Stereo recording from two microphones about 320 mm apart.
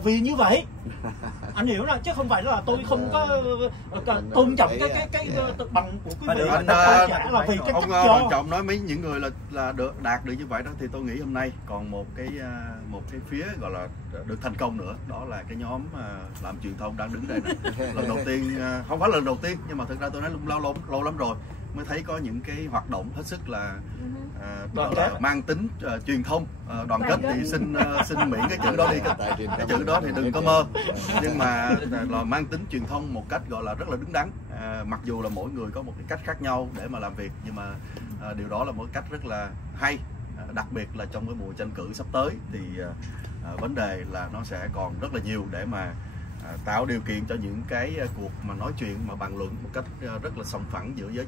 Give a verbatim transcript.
Vì như vậy anh hiểu là chứ không phải là tôi không có tôn trọng cái cái cái bằng của quý vị. Anh trả là vì cái ông Văn Trọng nói mấy những người là là được đạt được như vậy đó, thì tôi nghĩ hôm nay còn một cái một cái phía gọi là được thành công nữa, đó là cái nhóm làm truyền thông đang đứng đây này. Lần đầu tiên, không phải lần đầu tiên nhưng mà thực ra tôi nói lâu lâu lâu lắm rồi mới thấy có những cái hoạt động hết sức là uh, là mang tính uh, truyền thông uh, đoàn kết, thì xin uh, xin miễn cái chữ đó đi, cái, cái chữ đó thì đừng có mơ, nhưng mà là mang tính truyền thông một cách gọi là rất là đứng đắn, uh, mặc dù là mỗi người có một cái cách khác nhau để mà làm việc, nhưng mà uh, điều đó là một cách rất là hay, uh, đặc biệt là trong cái mùa tranh cử sắp tới thì uh, uh, vấn đề là nó sẽ còn rất là nhiều để mà À, tạo điều kiện cho những cái cuộc mà nói chuyện mà bàn luận một cách rất là sòng phẳng giữa giới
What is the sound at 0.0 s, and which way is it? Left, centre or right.
Speech, centre.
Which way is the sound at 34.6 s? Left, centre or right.
Centre.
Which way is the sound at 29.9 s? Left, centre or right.
Centre.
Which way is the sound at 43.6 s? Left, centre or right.
Centre.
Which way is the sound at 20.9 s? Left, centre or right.
Centre.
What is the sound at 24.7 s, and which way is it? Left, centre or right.
A man's voice, centre.